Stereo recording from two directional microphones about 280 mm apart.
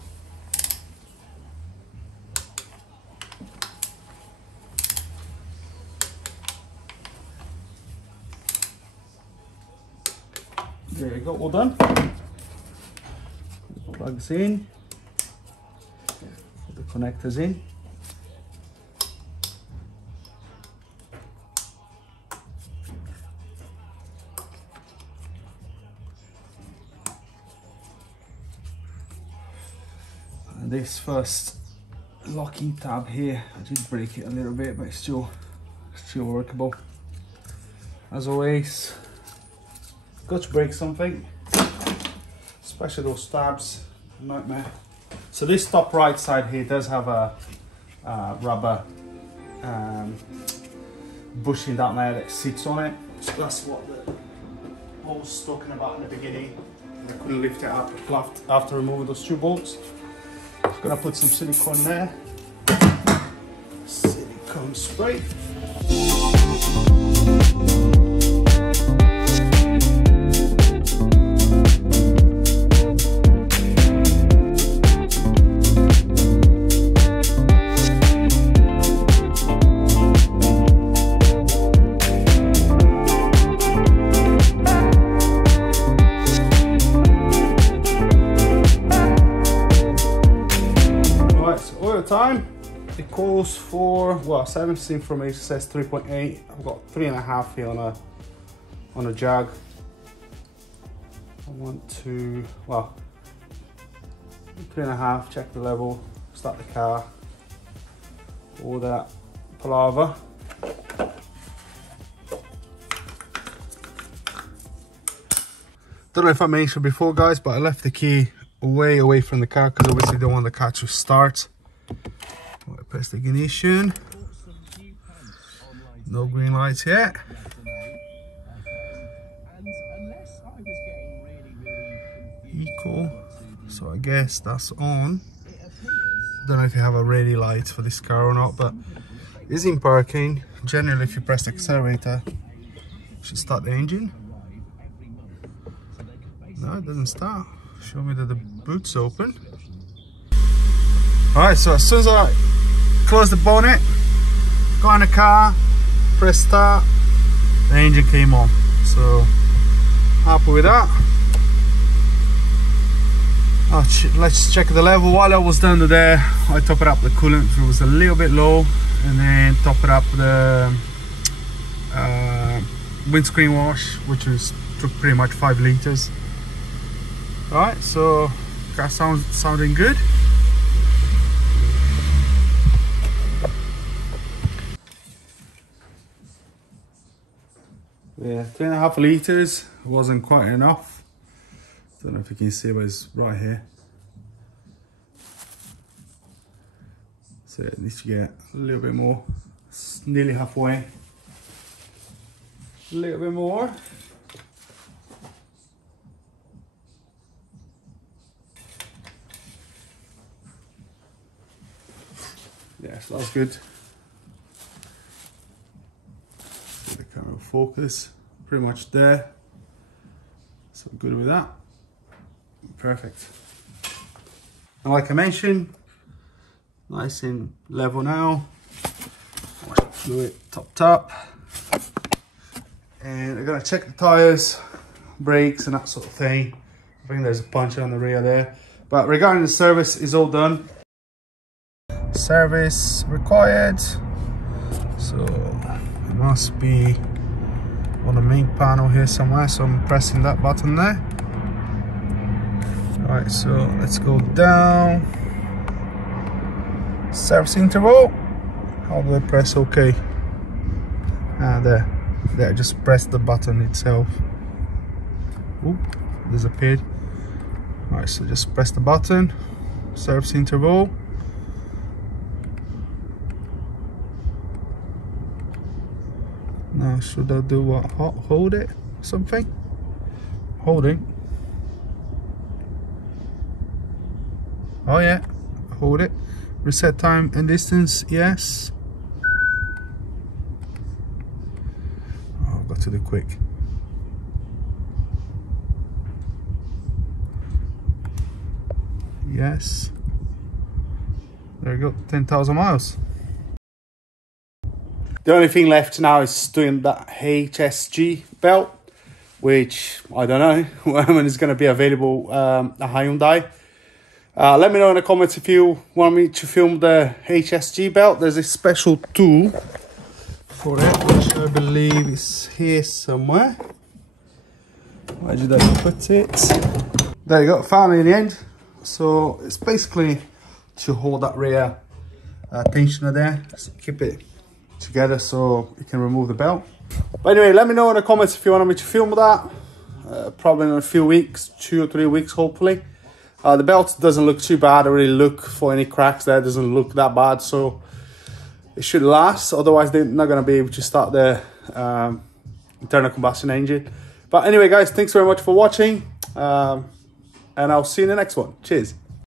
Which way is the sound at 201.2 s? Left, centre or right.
Centre.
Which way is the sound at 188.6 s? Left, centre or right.
Right.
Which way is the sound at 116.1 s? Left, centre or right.
Centre.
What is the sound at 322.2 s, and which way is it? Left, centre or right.
Speech, centre.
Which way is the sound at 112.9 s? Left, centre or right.
Centre.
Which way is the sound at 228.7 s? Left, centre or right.
Centre.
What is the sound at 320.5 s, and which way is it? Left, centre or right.
Speech, centre.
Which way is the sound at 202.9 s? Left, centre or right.
Centre.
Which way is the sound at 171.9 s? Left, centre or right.
Centre.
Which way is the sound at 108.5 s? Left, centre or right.
Centre.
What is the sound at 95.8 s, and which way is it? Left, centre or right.
Speech, centre.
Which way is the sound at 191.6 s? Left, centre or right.
Right.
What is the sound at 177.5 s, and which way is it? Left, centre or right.
Speech, centre.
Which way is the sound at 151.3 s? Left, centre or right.
Centre.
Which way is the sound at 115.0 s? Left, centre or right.
Centre.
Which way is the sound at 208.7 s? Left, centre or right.
Centre.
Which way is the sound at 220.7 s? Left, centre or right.
Right.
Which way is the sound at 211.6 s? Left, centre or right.
Centre.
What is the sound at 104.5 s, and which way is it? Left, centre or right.
Speech, centre.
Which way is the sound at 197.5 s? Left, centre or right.
Right.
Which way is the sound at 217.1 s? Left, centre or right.
Right.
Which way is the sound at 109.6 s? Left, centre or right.
Centre.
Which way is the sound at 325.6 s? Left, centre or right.
Centre.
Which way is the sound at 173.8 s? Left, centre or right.
Centre.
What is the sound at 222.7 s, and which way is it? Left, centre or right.
Speech, right.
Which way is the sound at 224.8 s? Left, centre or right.
Centre.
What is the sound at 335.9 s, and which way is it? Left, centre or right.
Speech, centre.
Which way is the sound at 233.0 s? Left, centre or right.
Centre.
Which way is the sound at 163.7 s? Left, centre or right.
Centre.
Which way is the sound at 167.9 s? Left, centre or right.
Centre.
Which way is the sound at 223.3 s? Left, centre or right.
Centre.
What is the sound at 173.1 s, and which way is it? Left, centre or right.
Speech, centre.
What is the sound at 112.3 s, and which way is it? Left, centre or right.
Chopping, centre.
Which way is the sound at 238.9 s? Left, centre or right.
Centre.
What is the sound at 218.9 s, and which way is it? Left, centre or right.
Speech, right.